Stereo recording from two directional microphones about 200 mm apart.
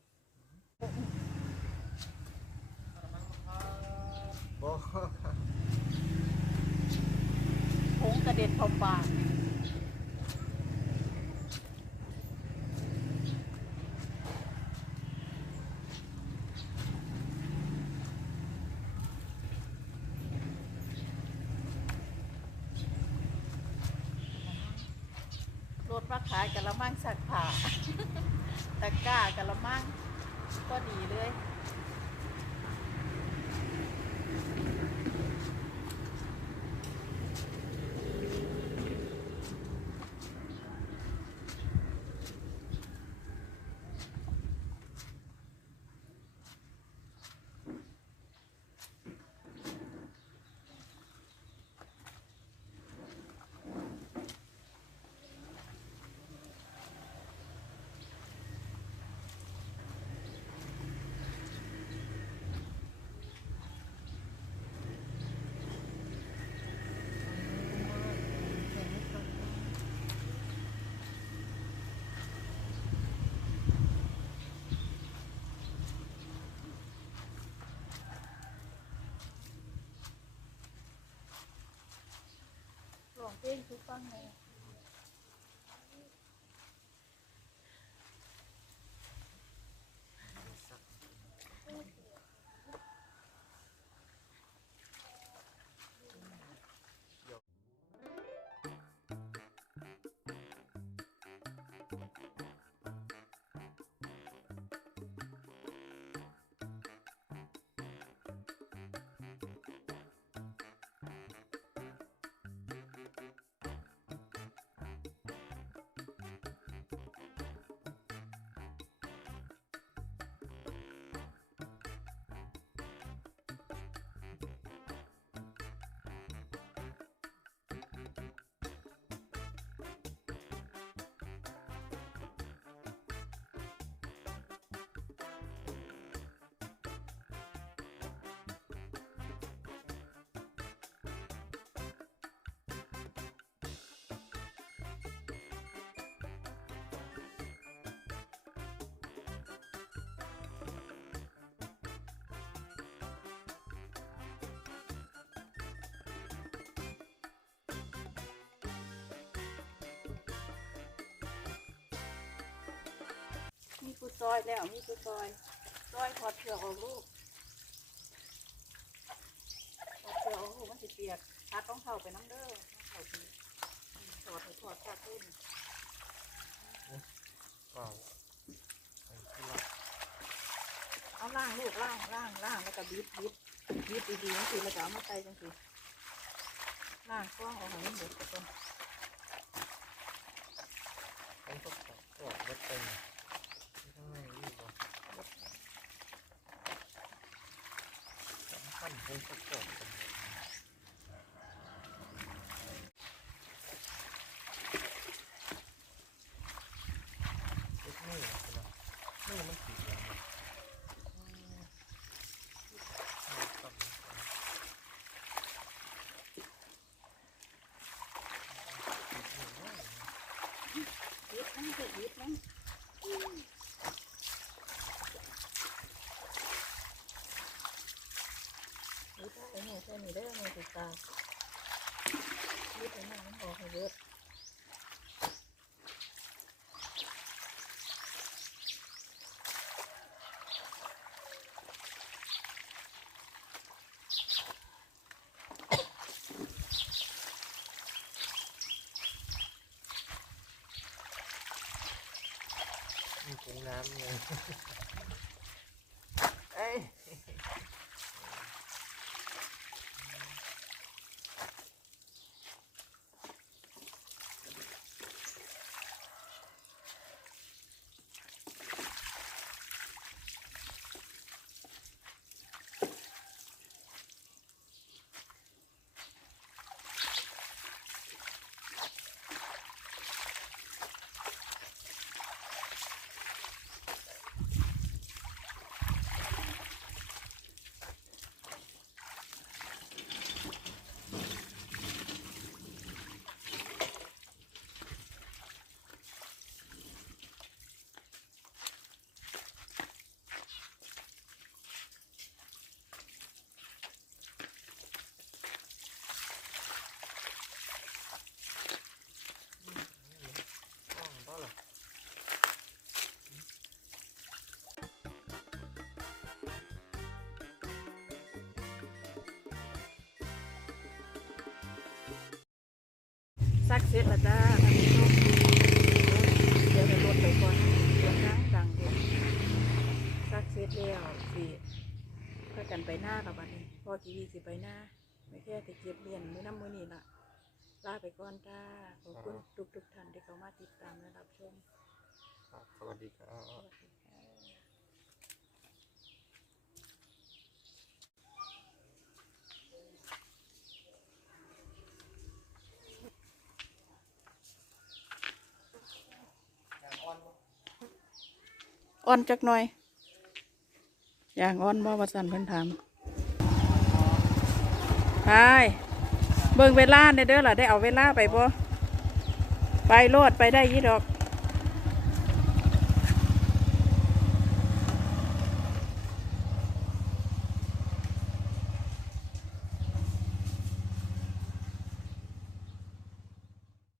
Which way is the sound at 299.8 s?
40° left (ahead or behind).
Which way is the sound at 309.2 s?
30° left (ahead or behind).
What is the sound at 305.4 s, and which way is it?
Water, 30° left (ahead or behind).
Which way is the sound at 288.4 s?
Centre (ahead or behind).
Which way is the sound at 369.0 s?
15° left (ahead or behind).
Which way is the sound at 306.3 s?
5° left (ahead or behind).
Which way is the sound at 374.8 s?
10° left (ahead or behind).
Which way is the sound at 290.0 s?
35° left (ahead or behind).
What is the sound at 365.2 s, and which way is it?
Speech, 5° left (ahead or behind).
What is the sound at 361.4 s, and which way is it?
Speech, 5° left (ahead or behind).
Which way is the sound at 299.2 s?
35° left (ahead or behind).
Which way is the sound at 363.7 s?
20° left (ahead or behind).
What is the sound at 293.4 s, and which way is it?
Boat, 10° left (ahead or behind).